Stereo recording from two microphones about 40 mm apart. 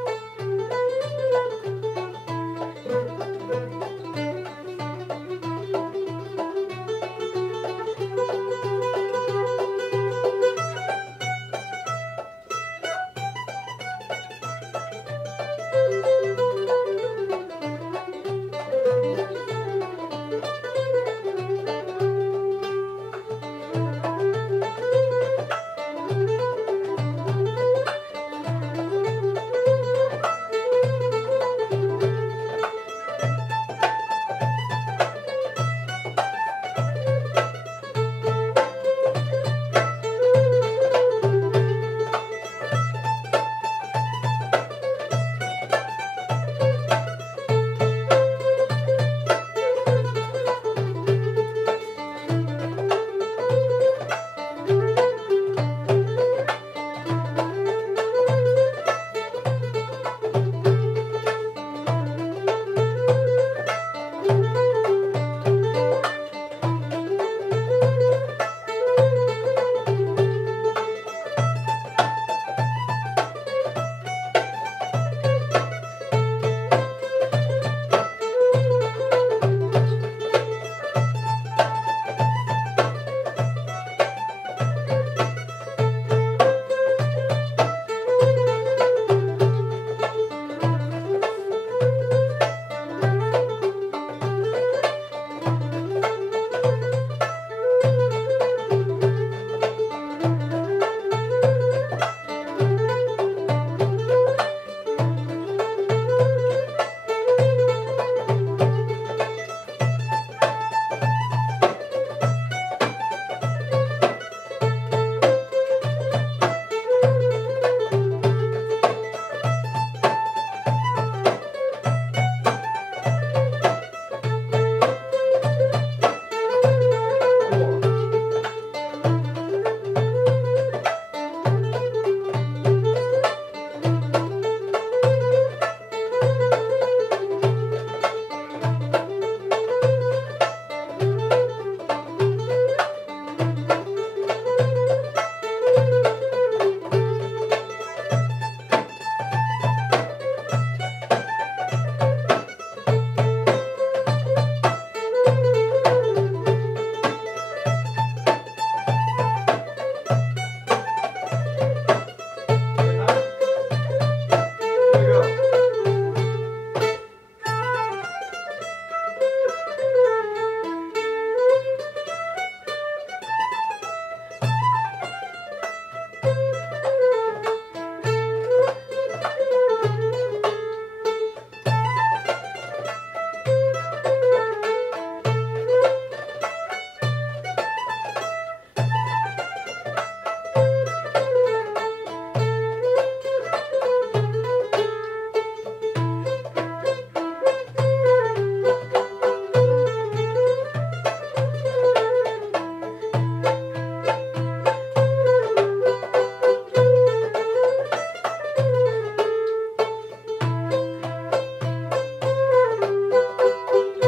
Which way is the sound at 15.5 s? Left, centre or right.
Centre.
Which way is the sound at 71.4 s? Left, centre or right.
Centre.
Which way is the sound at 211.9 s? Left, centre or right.
Centre.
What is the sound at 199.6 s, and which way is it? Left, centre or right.
Music, right.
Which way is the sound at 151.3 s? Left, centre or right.
Centre.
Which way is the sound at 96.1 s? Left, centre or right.
Right.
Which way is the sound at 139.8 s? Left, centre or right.
Centre.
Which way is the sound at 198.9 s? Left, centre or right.
Centre.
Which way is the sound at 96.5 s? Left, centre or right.
Centre.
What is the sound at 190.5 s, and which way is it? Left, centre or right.
Music, centre.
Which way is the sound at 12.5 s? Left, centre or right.
Centre.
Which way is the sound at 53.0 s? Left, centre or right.
Right.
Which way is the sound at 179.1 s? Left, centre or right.
Right.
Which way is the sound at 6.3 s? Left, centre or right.
Centre.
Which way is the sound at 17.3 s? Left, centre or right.
Centre.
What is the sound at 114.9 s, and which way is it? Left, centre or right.
Music, right.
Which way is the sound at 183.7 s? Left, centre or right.
Right.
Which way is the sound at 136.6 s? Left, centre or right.
Right.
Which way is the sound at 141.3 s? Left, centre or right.
Centre.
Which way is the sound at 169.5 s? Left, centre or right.
Centre.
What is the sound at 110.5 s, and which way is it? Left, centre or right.
Music, centre.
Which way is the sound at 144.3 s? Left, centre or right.
Centre.